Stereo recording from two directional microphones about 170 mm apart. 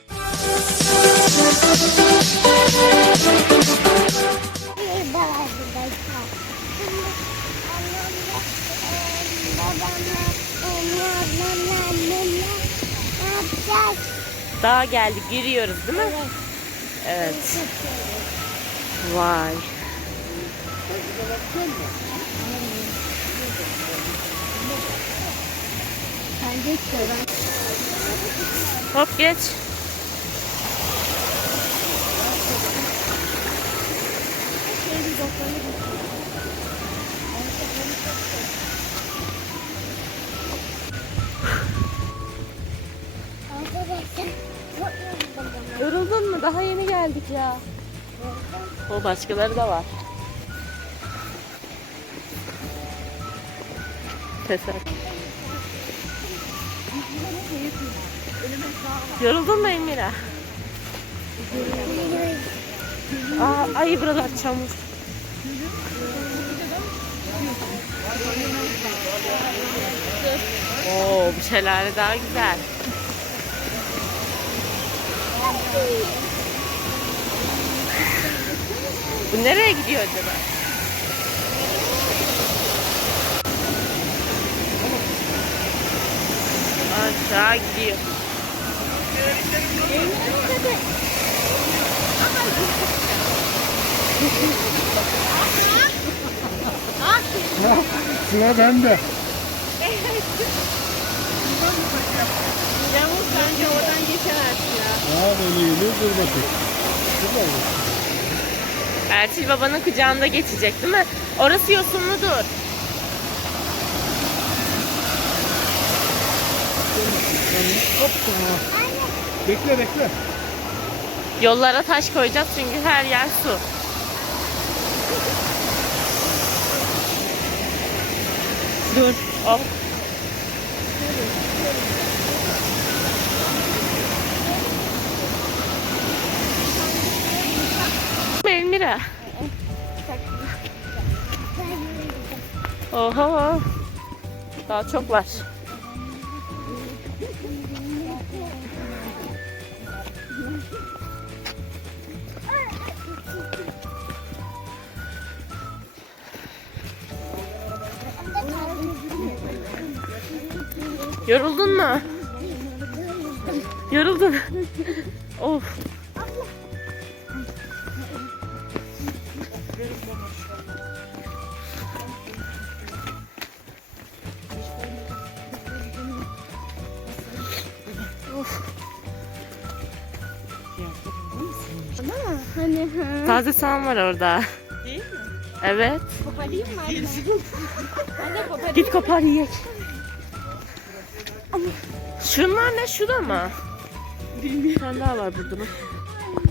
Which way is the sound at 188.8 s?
10° left (ahead or behind).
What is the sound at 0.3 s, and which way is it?
Music, centre (ahead or behind).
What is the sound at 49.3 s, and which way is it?
Speech, 10° right (ahead or behind).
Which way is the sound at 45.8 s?
20° left (ahead or behind).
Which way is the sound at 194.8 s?
Centre (ahead or behind).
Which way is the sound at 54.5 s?
10° right (ahead or behind).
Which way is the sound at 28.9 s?
5° left (ahead or behind).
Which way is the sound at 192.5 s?
5° left (ahead or behind).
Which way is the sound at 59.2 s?
15° left (ahead or behind).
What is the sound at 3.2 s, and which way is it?
Music, centre (ahead or behind).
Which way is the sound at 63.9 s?
10° right (ahead or behind).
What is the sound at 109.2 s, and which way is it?
Speech, 5° right (ahead or behind).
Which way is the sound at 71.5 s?
Centre (ahead or behind).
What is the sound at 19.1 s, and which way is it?
Speech, 5° left (ahead or behind).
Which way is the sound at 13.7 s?
25° right (ahead or behind).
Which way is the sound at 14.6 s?
10° left (ahead or behind).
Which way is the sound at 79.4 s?
Centre (ahead or behind).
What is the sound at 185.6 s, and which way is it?
Speech, centre (ahead or behind).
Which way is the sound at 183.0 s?
15° left (ahead or behind).